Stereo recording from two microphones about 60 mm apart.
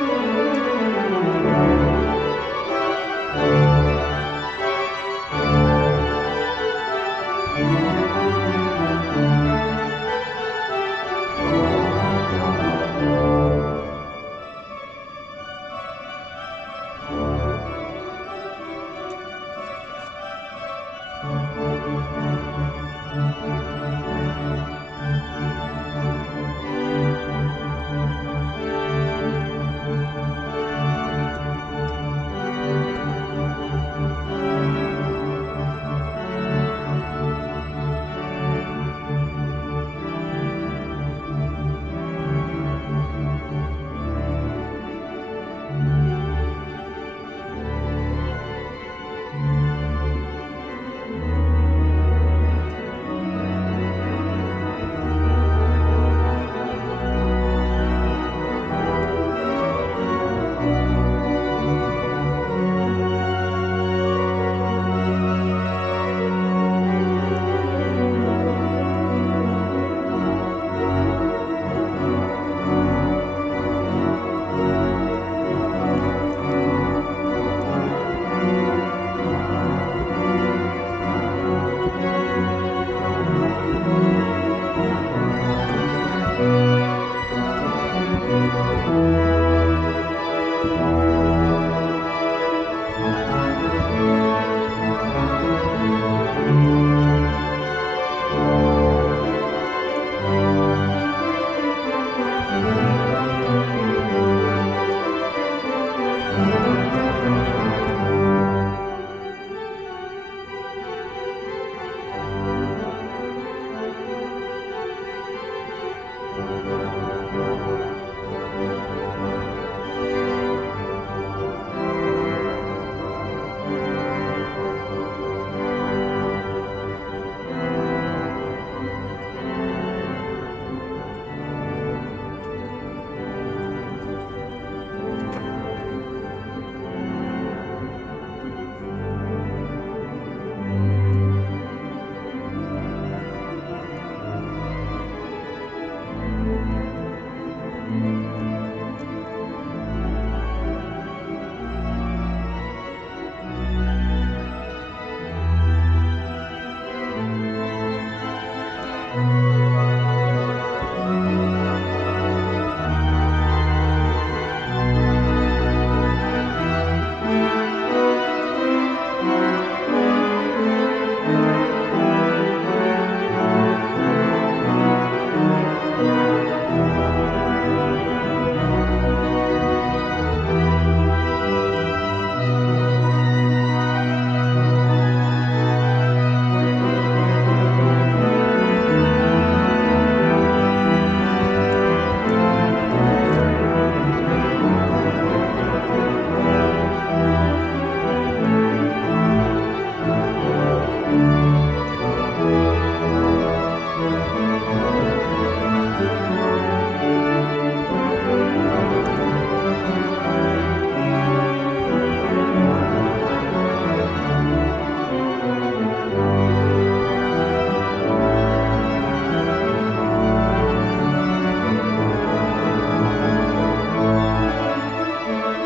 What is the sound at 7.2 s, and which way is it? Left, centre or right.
Music, left.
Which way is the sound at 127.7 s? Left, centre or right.
Left.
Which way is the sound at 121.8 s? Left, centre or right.
Left.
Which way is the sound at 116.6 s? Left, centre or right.
Left.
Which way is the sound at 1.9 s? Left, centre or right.
Left.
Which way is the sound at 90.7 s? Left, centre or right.
Left.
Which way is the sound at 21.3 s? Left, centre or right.
Left.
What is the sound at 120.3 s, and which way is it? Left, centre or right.
Music, left.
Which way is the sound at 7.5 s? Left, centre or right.
Left.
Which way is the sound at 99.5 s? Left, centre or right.
Left.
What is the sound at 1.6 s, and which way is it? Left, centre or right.
Music, left.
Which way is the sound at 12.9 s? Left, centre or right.
Left.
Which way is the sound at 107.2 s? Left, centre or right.
Left.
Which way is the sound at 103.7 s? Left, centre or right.
Left.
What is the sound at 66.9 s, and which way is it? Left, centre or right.
Music, left.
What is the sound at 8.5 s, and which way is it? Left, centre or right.
Music, left.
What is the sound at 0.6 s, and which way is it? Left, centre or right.
Music, left.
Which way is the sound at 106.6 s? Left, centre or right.
Left.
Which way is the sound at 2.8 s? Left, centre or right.
Left.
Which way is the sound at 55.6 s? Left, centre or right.
Left.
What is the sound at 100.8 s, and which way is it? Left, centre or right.
Music, left.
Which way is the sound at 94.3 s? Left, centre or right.
Left.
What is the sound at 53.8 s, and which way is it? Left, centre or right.
Music, left.